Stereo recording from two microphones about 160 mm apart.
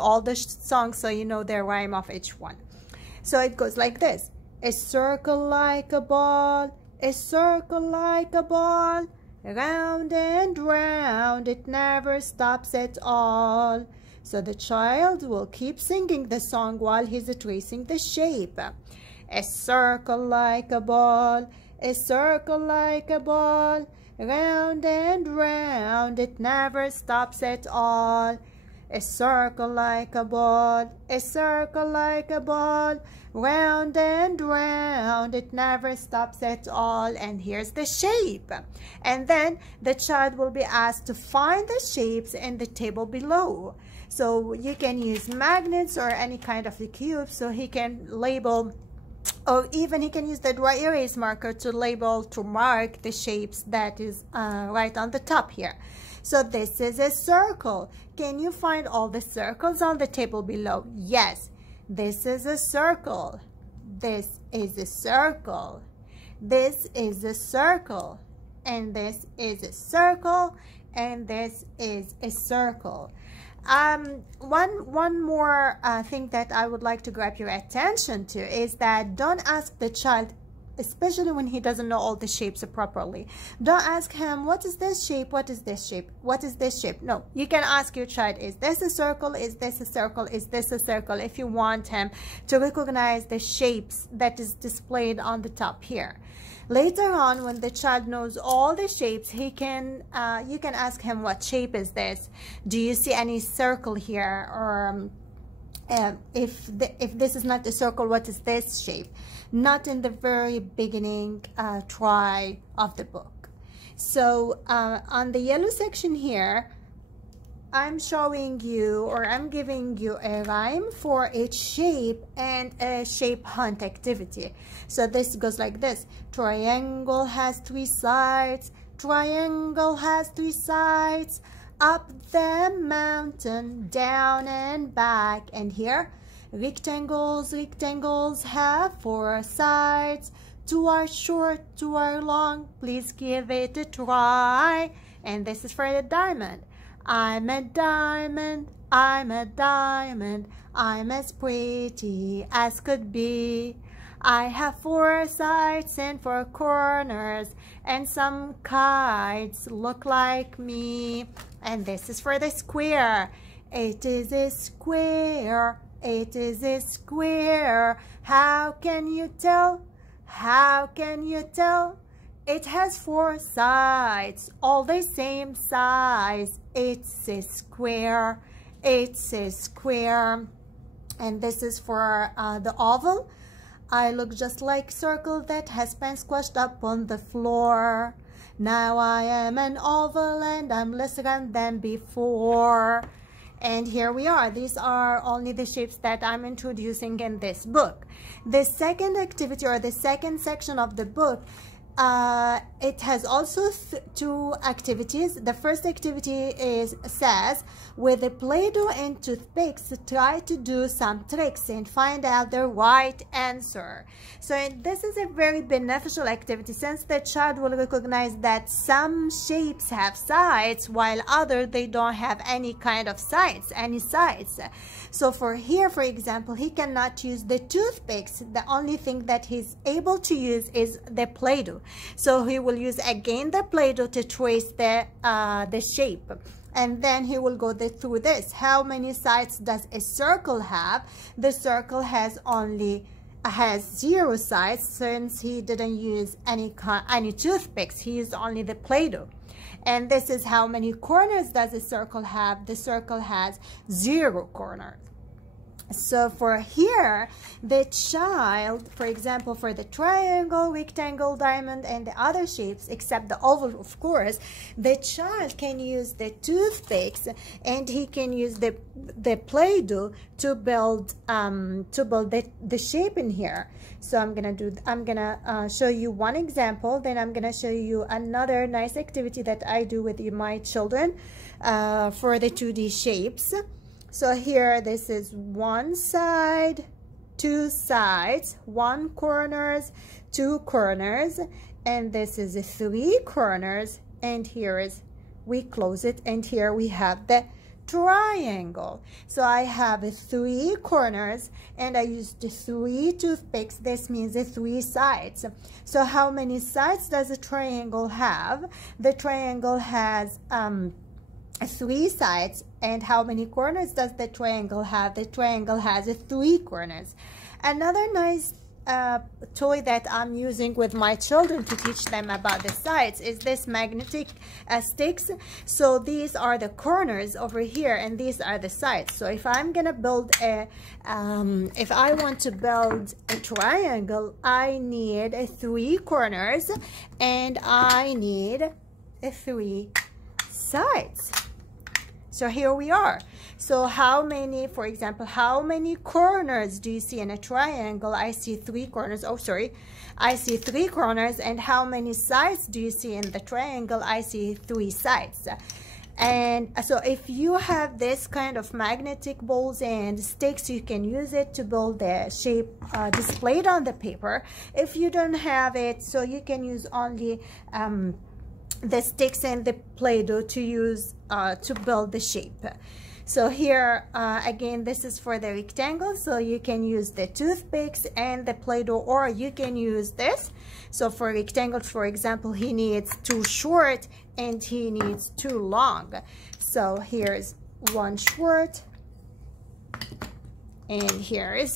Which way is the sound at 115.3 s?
30° right (ahead or behind).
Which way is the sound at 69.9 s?
10° right (ahead or behind).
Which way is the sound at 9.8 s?
20° right (ahead or behind).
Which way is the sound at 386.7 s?
15° right (ahead or behind).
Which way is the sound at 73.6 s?
Centre (ahead or behind).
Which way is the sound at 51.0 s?
5° right (ahead or behind).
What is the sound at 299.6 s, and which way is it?
A woman's voice, 20° right (ahead or behind).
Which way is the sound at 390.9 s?
35° left (ahead or behind).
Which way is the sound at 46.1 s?
15° right (ahead or behind).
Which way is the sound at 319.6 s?
5° left (ahead or behind).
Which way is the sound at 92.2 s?
10° right (ahead or behind).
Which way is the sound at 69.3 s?
30° right (ahead or behind).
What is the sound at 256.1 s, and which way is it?
A woman's voice, 30° right (ahead or behind).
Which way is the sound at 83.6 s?
25° right (ahead or behind).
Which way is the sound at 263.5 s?
30° right (ahead or behind).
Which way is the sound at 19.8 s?
25° right (ahead or behind).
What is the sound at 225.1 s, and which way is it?
A woman's voice, 20° right (ahead or behind).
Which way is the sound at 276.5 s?
15° right (ahead or behind).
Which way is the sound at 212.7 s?
10° right (ahead or behind).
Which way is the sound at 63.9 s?
20° right (ahead or behind).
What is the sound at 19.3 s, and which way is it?
A woman's voice, centre (ahead or behind).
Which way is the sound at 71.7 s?
25° right (ahead or behind).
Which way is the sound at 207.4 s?
25° right (ahead or behind).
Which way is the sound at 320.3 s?
30° left (ahead or behind).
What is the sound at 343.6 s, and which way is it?
A woman's voice, 10° right (ahead or behind).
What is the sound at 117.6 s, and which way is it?
A woman's voice, 20° right (ahead or behind).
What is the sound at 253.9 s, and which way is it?
A woman's voice, 15° right (ahead or behind).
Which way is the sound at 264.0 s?
50° right (ahead or behind).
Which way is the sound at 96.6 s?
25° right (ahead or behind).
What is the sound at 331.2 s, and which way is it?
Speech, 35° left (ahead or behind).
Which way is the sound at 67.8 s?
5° right (ahead or behind).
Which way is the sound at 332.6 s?
15° left (ahead or behind).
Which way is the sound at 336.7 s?
30° left (ahead or behind).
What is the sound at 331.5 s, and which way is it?
Speech, 50° left (ahead or behind).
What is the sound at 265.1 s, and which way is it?
A woman's voice, 65° right (ahead or behind).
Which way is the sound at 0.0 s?
Centre (ahead or behind).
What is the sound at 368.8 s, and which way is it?
A woman's voice, centre (ahead or behind).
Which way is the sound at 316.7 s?
10° right (ahead or behind).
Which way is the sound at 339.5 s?
15° right (ahead or behind).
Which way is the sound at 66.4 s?
20° right (ahead or behind).